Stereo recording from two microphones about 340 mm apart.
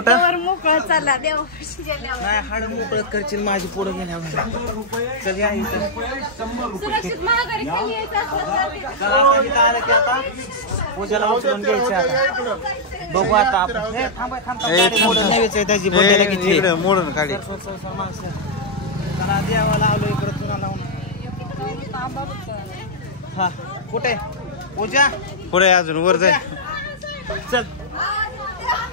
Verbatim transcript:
मोकळ चालला देवापाशी गेल्यावर नाही हाड मोकळत करशील माझी पुढे गेल्यावर चल या इथं सुरक्षित महागारी खाली यायचं असलं तर आलं की आता पूजाला उचलून घ्यायचं आता बघू आता आपण हे थांबा थांबा गाडी मोडून न्यायचं त्याची बड्डेला किती इकडे मोडून काढी करा देवा लावलो इकडे चुना लावून थांबा हा कुठे पूजा पुढे अजून वर जाय चल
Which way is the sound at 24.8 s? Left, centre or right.
Left.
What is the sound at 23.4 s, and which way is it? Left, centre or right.
A man's voice, centre.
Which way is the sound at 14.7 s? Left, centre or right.
Centre.